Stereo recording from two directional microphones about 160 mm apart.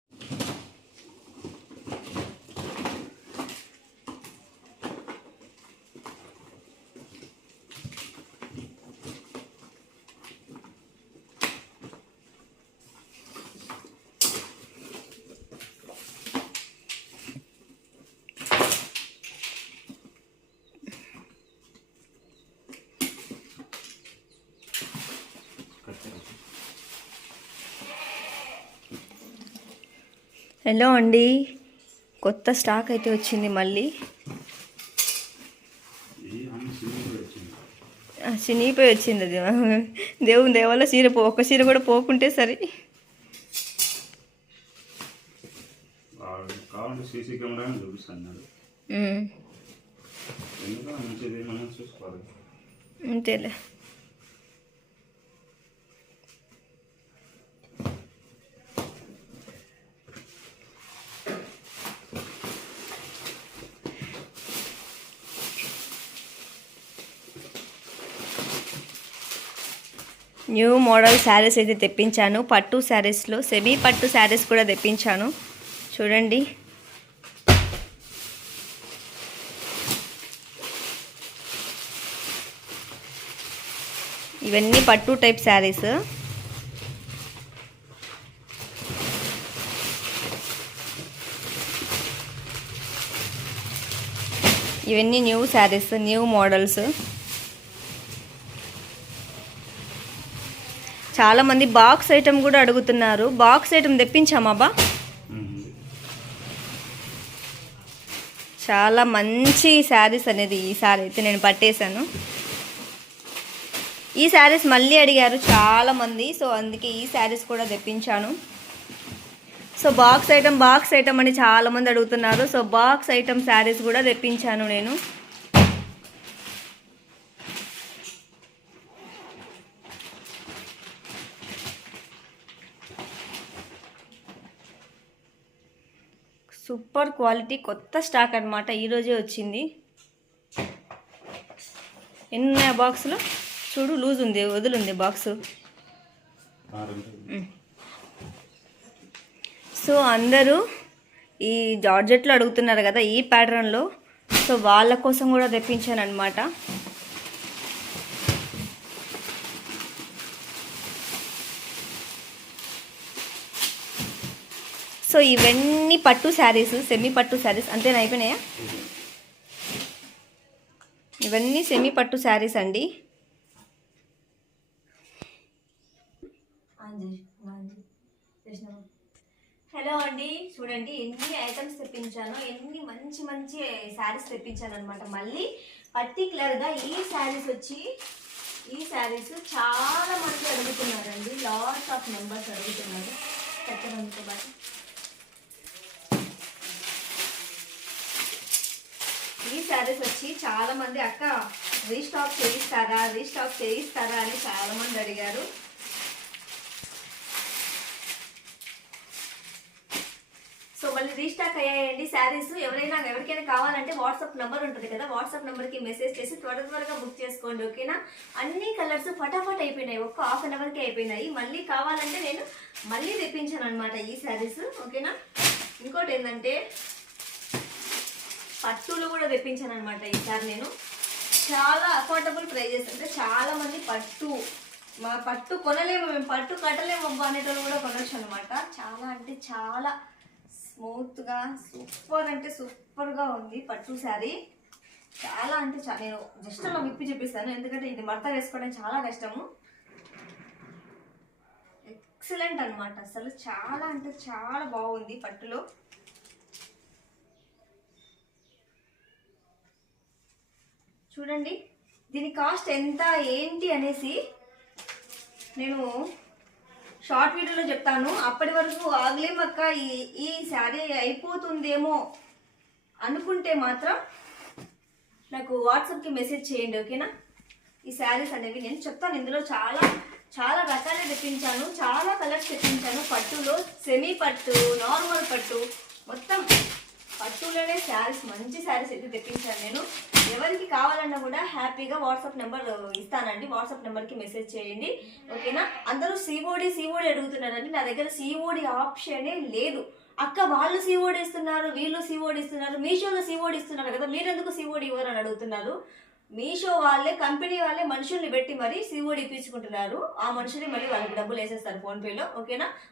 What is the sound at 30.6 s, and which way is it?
A woman's voice, 20° left (ahead or behind).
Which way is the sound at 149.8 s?
15° left (ahead or behind).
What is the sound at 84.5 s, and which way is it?
Speech, 5° right (ahead or behind).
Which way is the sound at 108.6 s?
Centre (ahead or behind).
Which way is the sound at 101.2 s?
5° left (ahead or behind).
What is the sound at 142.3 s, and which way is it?
Speech, 5° right (ahead or behind).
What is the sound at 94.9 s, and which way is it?
A woman's voice, centre (ahead or behind).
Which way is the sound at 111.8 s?
Centre (ahead or behind).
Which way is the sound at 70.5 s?
10° left (ahead or behind).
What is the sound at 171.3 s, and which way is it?
Speech, centre (ahead or behind).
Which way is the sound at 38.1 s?
5° left (ahead or behind).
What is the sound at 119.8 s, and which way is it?
Speech, 20° left (ahead or behind).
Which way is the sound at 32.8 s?
5° left (ahead or behind).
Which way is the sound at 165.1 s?
15° left (ahead or behind).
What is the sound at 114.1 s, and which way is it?
A woman's voice, 5° left (ahead or behind).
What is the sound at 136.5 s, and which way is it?
Speech, 5° left (ahead or behind).